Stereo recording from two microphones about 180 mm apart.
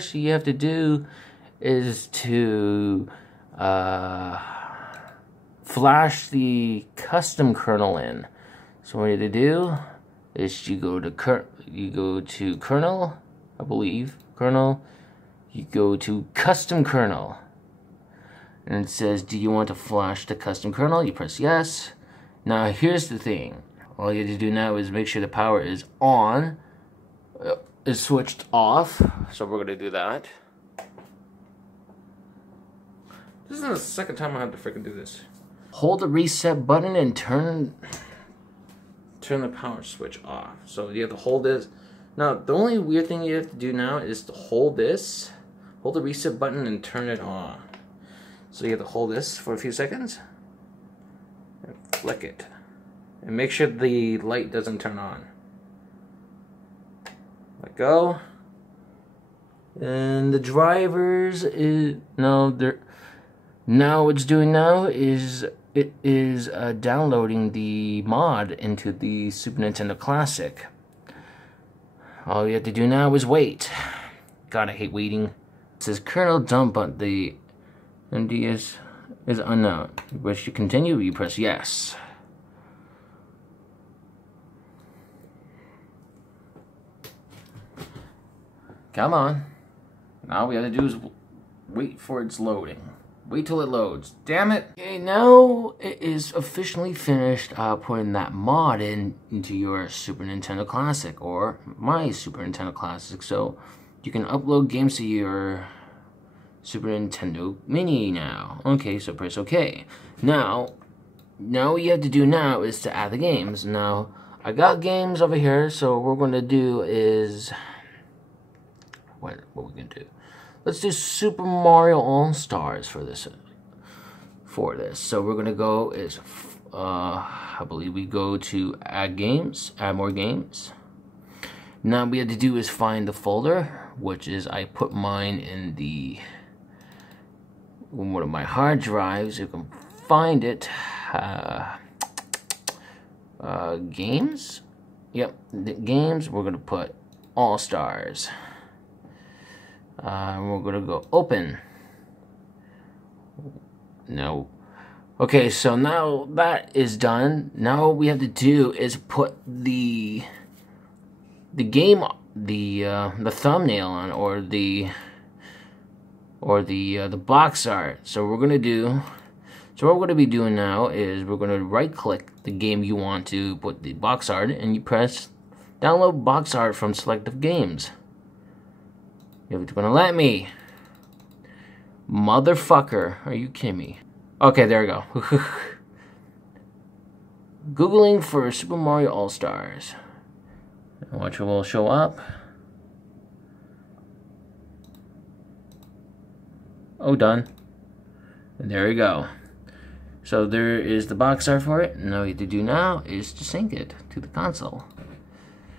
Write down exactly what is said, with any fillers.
you have to do is to uh, flash the custom kernel in. So what you have to do is you go to cur you go to kernel, I believe, kernel, you go to custom kernel, and it says, do you want to flash the custom kernel? You press yes. Now here's the thing, all you have to do now is make sure the power is on, uh, is switched off, so we're going to do that. This is the second time I have to freaking do this. Hold the reset button and turn turn the power switch off. So you have to hold this. Now the only weird thing you have to do now is to hold this, hold the reset button and turn it on. So you have to hold this for a few seconds and flick it. And make sure the light doesn't turn on. Let go. And the drivers is no they're now what's doing now is it is uh, downloading the mod into the Super Nintendo Classic. All you have to do now is wait. God, I hate waiting. It says kernel dump, but the M D is is unknown. You wish to continue, you press yes. Come on. Now all we have to do is wait for its loading. Wait till it loads. Damn it. Okay, now it is officially finished uh, putting that mod in into your Super Nintendo Classic, or my Super Nintendo Classic, so you can upload games to your Super Nintendo Mini now. Okay, so press OK. Now, now what you have to do now is to add the games. Now, I got games over here, so what we're going to do is... What, what we're going to do? Let's do Super Mario All-Stars for this. For this, so we're gonna go is, uh, I believe we go to Add Games, Add More Games. Now what we have to do is find the folder, which is I put mine in the one of my hard drives. You can find it. Uh, uh, games. Yep, the games. We're gonna put All-Stars. Uh, we're gonna go open. No. Okay, so now that is done. Now what we have to do is put the the game, the uh, the thumbnail on, or the or the uh, the box art. So we're gonna do. So what we're gonna be doing now is we're gonna right-click the game you want to put the box art, and you press download box art from selective games. You're gonna let me. Motherfucker, are you kidding me? Okay, there we go. Googling for Super Mario All-Stars. Watch what will show up. Oh, done. And there we go. So there is the box art for it. Now what you have to do now is to sync it to the console.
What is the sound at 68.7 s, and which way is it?
Speech, 15° left (ahead or behind).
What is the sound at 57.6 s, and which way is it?
Speech, centre (ahead or behind).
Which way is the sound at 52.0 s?
Centre (ahead or behind).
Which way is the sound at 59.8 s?
Centre (ahead or behind).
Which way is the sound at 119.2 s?
Centre (ahead or behind).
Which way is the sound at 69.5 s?
Centre (ahead or behind).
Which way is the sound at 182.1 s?
Centre (ahead or behind).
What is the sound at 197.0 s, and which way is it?
Speech, 5° right (ahead or behind).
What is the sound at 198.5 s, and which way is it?
Speech, 5° right (ahead or behind).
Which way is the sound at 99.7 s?
Centre (ahead or behind).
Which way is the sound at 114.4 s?
Centre (ahead or behind).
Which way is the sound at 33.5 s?
5° left (ahead or behind).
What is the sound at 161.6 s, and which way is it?
Speech, centre (ahead or behind).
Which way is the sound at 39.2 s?
Centre (ahead or behind).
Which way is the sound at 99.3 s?
25° left (ahead or behind).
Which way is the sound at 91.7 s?
Centre (ahead or behind).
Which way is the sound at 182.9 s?
Centre (ahead or behind).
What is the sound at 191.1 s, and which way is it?
Speech, centre (ahead or behind).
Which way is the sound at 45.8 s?
5° left (ahead or behind).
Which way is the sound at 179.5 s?
Centre (ahead or behind).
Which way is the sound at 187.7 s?
Centre (ahead or behind).